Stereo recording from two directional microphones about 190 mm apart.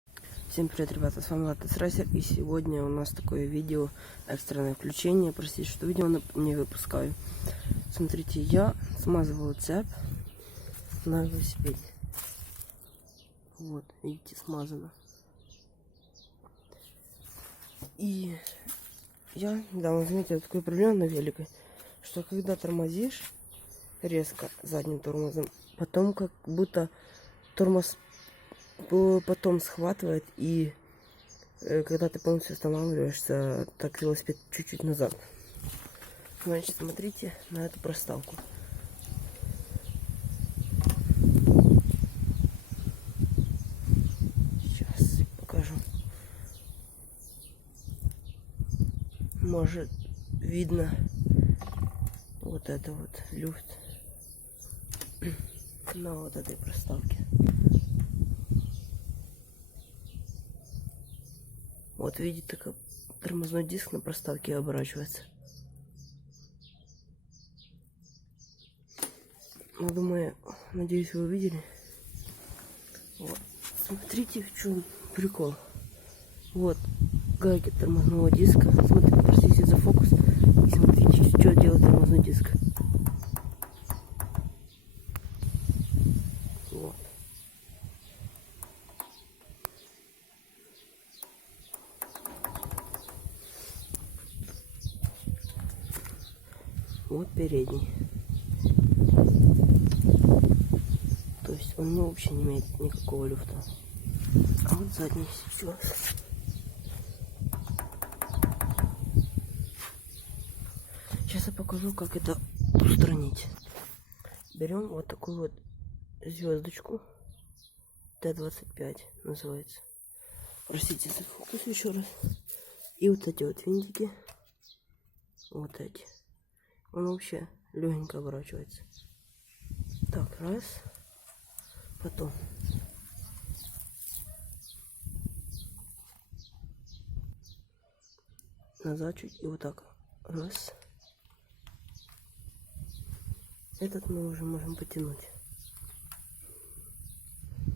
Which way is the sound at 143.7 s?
15° right (ahead or behind).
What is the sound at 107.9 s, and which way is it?
Music, 30° left (ahead or behind).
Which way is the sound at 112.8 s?
Centre (ahead or behind).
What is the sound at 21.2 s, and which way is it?
Speech, 5° right (ahead or behind).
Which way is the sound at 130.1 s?
Centre (ahead or behind).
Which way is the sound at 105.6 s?
15° left (ahead or behind).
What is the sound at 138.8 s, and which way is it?
Speech, centre (ahead or behind).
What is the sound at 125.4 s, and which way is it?
Speech, centre (ahead or behind).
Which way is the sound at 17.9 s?
Centre (ahead or behind).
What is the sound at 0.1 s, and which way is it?
Speech, 5° right (ahead or behind).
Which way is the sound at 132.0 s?
15° left (ahead or behind).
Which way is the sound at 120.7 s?
35° left (ahead or behind).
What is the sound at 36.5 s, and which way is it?
Speech, centre (ahead or behind).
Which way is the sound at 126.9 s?
5° right (ahead or behind).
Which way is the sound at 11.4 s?
Centre (ahead or behind).